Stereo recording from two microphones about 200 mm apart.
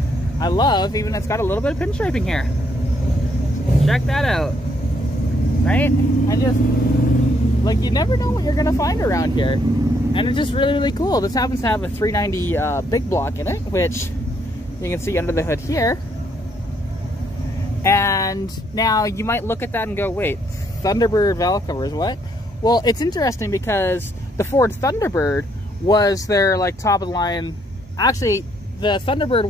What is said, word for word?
I love, even it's got a little bit of pinstriping here. Check that out. Right? I just, like, you never know what you're gonna find around here. And it's just really, really cool. This happens to have a three ninety uh, big block in it, which you can see under the hood here. And now you might look at that and go, wait, Thunderbird valve covers, what? Well, it's interesting because the Ford Thunderbird was their, like, top of the line. Actually, the Thunderbird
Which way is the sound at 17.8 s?
15° left (ahead or behind).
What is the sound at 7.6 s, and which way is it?
Speech, 20° left (ahead or behind).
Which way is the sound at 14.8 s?
15° left (ahead or behind).